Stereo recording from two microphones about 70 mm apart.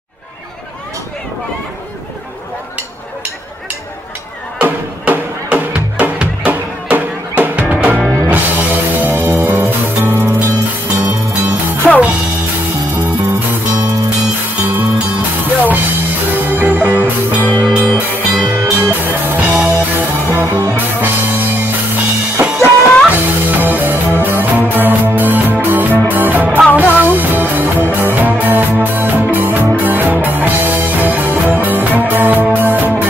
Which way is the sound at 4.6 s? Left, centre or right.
Right.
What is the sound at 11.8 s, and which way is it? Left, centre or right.
Music, centre.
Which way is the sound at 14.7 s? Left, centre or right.
Right.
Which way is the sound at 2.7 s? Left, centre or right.
Right.